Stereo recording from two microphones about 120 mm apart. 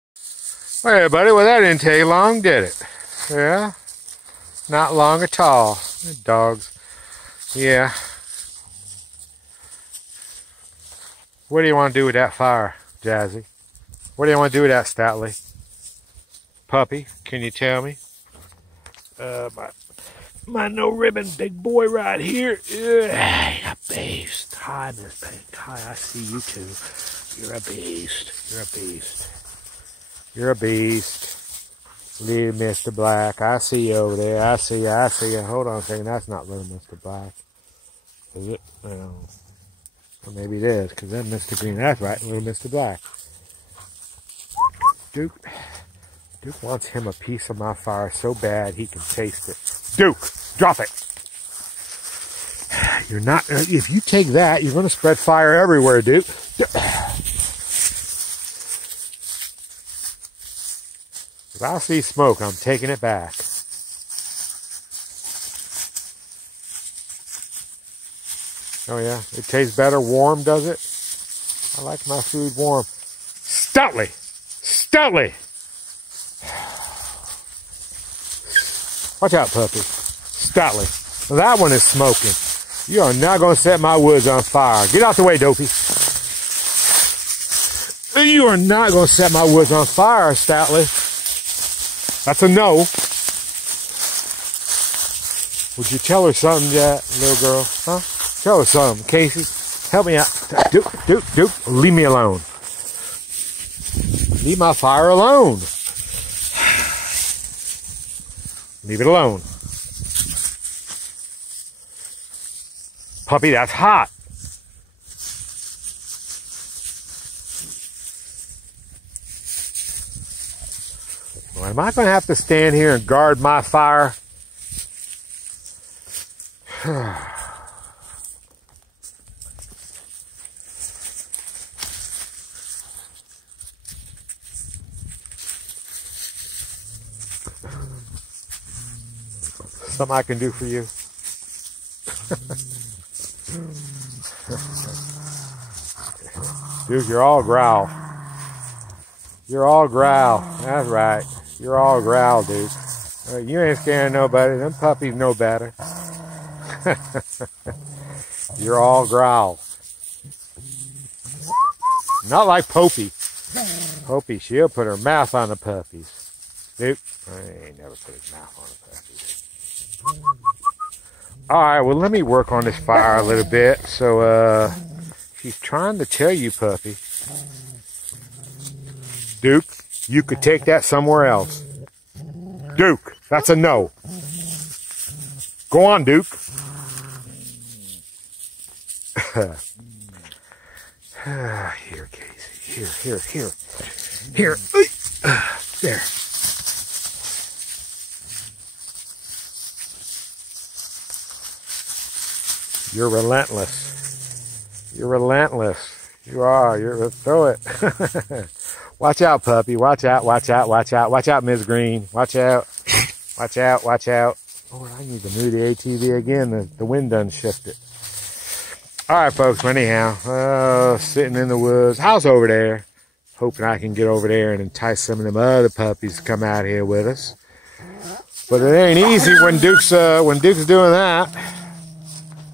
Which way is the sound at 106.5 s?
90° left.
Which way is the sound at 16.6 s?
10° left (ahead or behind).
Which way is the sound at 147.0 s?
5° left (ahead or behind).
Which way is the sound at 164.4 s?
10° left (ahead or behind).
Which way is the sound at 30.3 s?
20° left (ahead or behind).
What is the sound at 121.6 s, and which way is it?
Speech, 15° left (ahead or behind).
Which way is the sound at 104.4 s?
35° left (ahead or behind).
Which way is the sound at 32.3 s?
30° left (ahead or behind).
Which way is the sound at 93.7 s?
20° right (ahead or behind).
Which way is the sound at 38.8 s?
50° left (ahead or behind).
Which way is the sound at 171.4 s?
15° left (ahead or behind).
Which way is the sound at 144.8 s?
5° left (ahead or behind).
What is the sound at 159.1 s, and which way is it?
Speech, 10° left (ahead or behind).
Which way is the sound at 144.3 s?
5° left (ahead or behind).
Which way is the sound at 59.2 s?
40° right (ahead or behind).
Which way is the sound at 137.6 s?
40° right (ahead or behind).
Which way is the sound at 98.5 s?
20° left (ahead or behind).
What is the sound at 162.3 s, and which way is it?
Speech, 5° left (ahead or behind).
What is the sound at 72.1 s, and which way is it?
Speech, 20° left (ahead or behind).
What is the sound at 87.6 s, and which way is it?
Snake, 25° left (ahead or behind).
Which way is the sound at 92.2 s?
20° left (ahead or behind).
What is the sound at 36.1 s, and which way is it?
Speech, 25° left (ahead or behind).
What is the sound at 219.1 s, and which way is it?
Speech, 5° left (ahead or behind).